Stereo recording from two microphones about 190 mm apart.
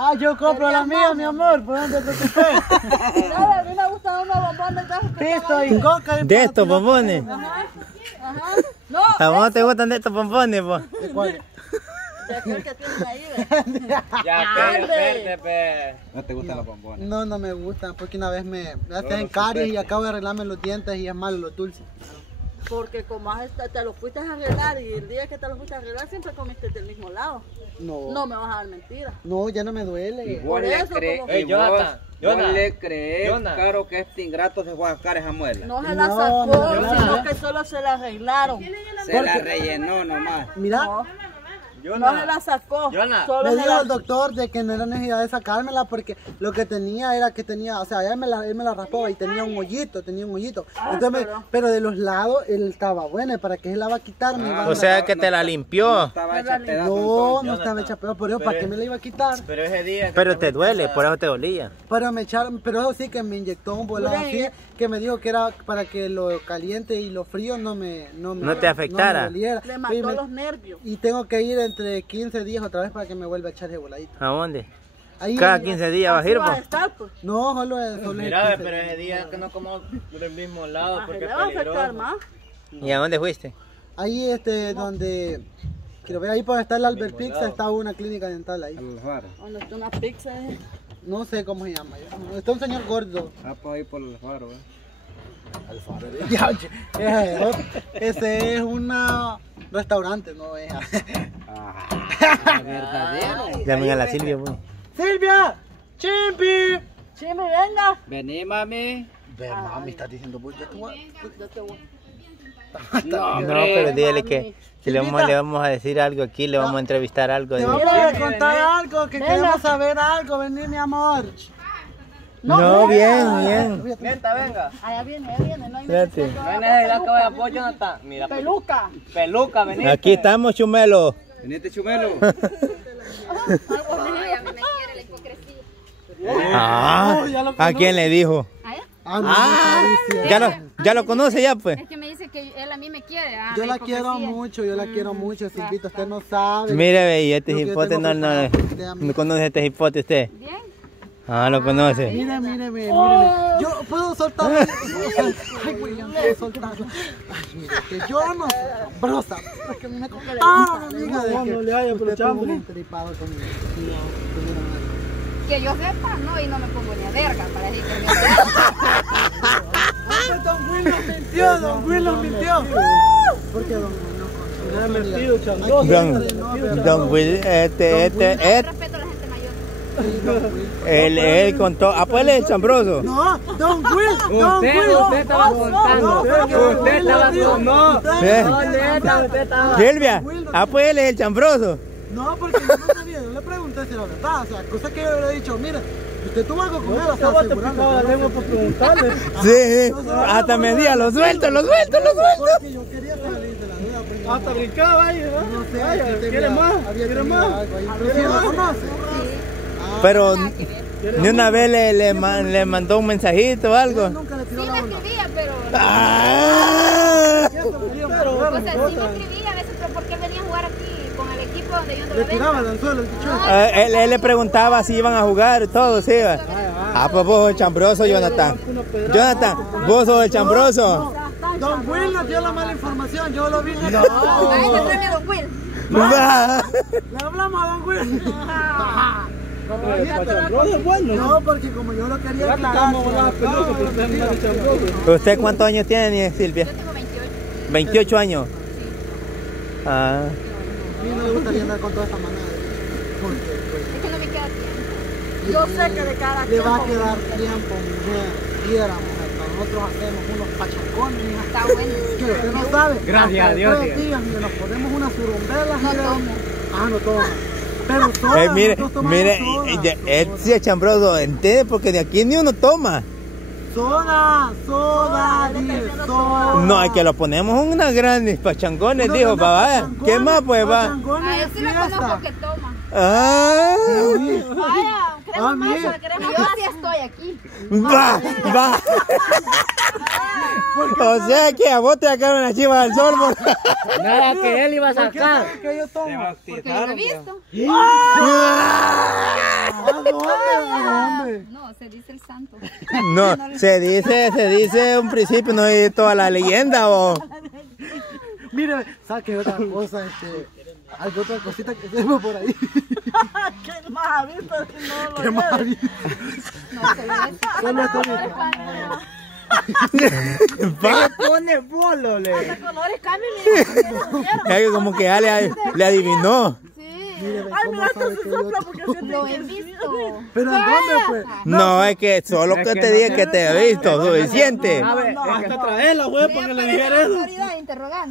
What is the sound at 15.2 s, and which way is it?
Speech, 45° right (ahead or behind).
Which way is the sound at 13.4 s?
10° right (ahead or behind).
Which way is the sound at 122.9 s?
20° right (ahead or behind).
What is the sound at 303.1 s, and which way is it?
Speech, 10° left (ahead or behind).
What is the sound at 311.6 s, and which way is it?
Speech, 15° right (ahead or behind).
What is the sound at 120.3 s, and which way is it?
Speech, 15° left (ahead or behind).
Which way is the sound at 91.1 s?
10° right (ahead or behind).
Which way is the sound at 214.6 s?
15° right (ahead or behind).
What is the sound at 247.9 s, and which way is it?
Speech, 10° left (ahead or behind).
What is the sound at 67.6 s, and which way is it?
Speech, 10° left (ahead or behind).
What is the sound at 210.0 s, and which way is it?
Speech, 20° left (ahead or behind).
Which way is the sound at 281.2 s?
15° right (ahead or behind).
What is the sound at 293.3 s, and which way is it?
Speech, 30° left (ahead or behind).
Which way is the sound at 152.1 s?
10° right (ahead or behind).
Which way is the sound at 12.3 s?
20° right (ahead or behind).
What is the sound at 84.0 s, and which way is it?
Speech, 20° left (ahead or behind).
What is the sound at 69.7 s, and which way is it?
Speech, 10° right (ahead or behind).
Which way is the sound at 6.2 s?
30° right (ahead or behind).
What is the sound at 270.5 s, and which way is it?
Speech, 15° left (ahead or behind).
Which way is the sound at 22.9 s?
15° right (ahead or behind).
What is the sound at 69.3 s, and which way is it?
Speech, 10° left (ahead or behind).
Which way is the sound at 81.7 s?
10° right (ahead or behind).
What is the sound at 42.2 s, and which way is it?
A man's voice, 15° right (ahead or behind).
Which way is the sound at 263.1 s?
60° left (ahead or behind).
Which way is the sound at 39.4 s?
40° left (ahead or behind).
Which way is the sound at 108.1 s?
40° left (ahead or behind).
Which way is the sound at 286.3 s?
15° right (ahead or behind).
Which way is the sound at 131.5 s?
65° left (ahead or behind).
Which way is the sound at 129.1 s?
10° right (ahead or behind).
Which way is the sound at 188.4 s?
60° left (ahead or behind).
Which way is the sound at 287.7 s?
15° left (ahead or behind).